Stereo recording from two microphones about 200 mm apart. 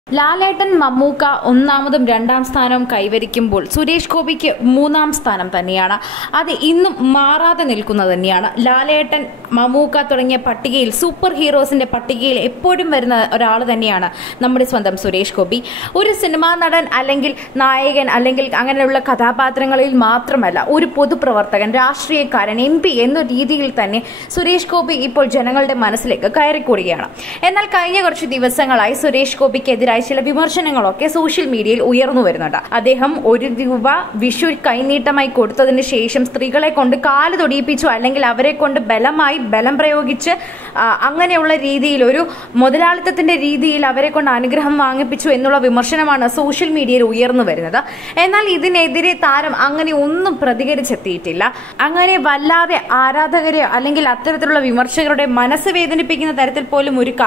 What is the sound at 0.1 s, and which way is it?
A woman's voice, 20° left (ahead or behind).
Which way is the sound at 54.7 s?
5° right (ahead or behind).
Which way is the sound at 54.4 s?
5° left (ahead or behind).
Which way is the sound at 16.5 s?
10° left (ahead or behind).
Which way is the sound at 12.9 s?
20° left (ahead or behind).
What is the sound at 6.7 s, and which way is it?
A woman's voice, 35° left (ahead or behind).